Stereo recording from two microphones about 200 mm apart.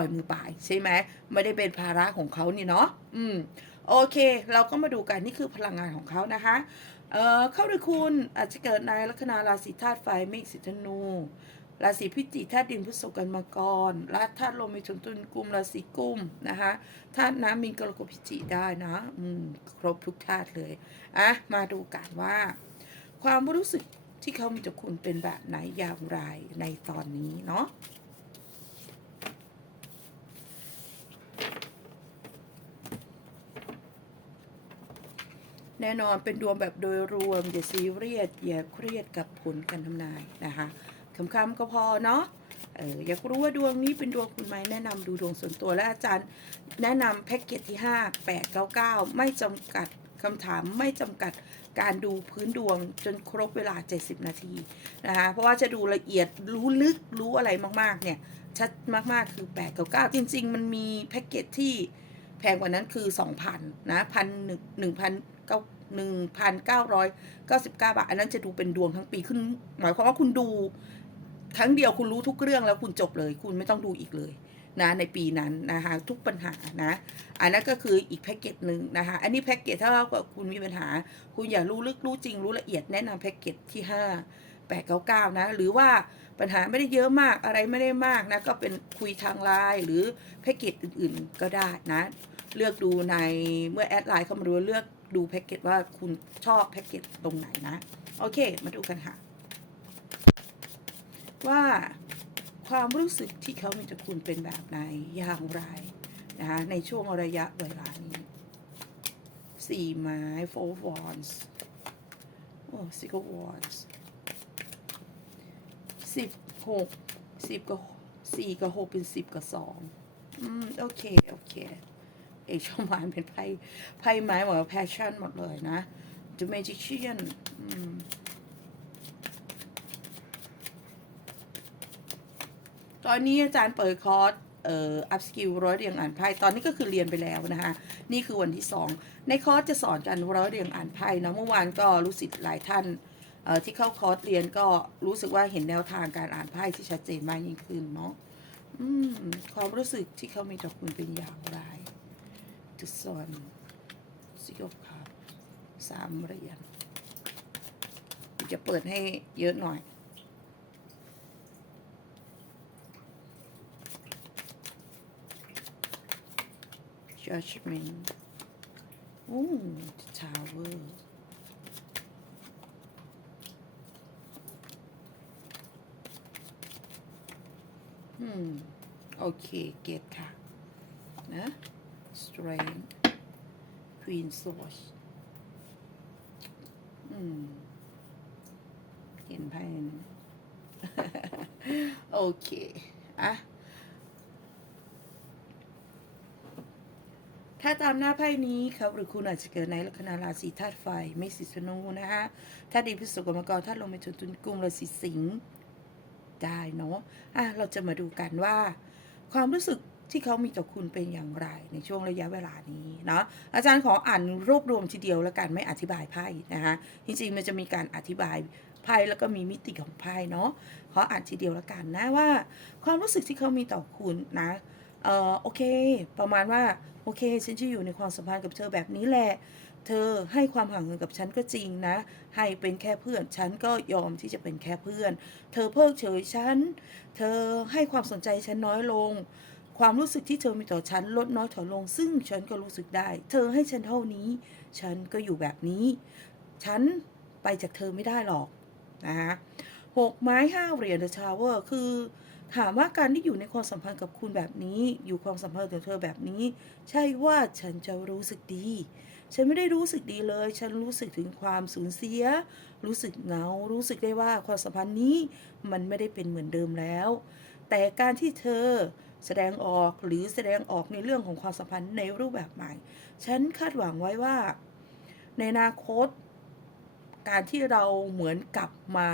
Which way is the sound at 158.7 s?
50° left (ahead or behind).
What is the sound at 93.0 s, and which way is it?
Speech, 50° left (ahead or behind).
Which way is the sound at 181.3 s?
55° left (ahead or behind).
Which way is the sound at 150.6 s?
35° left (ahead or behind).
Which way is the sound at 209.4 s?
50° left (ahead or behind).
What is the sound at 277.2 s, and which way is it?
Speech, 50° left (ahead or behind).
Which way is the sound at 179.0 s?
50° left (ahead or behind).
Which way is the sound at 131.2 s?
35° left (ahead or behind).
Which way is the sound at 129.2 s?
35° left (ahead or behind).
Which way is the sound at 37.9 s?
50° left (ahead or behind).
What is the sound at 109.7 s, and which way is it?
Speech, 50° left (ahead or behind).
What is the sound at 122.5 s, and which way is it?
Speech, 50° left (ahead or behind).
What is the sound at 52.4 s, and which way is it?
Speech, 35° left (ahead or behind).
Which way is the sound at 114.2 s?
35° left (ahead or behind).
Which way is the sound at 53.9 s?
40° left (ahead or behind).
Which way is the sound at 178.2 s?
55° left (ahead or behind).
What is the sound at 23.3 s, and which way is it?
Speech, 50° left (ahead or behind).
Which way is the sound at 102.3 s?
50° left (ahead or behind).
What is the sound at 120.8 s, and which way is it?
Speech, 50° left (ahead or behind).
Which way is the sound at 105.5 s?
40° left (ahead or behind).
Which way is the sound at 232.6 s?
50° left (ahead or behind).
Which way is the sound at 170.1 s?
55° left (ahead or behind).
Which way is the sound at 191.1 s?
50° left (ahead or behind).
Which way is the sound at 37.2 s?
30° left (ahead or behind).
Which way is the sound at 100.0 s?
40° left (ahead or behind).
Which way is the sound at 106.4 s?
55° left (ahead or behind).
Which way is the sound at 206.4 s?
45° left (ahead or behind).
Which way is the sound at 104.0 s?
40° left (ahead or behind).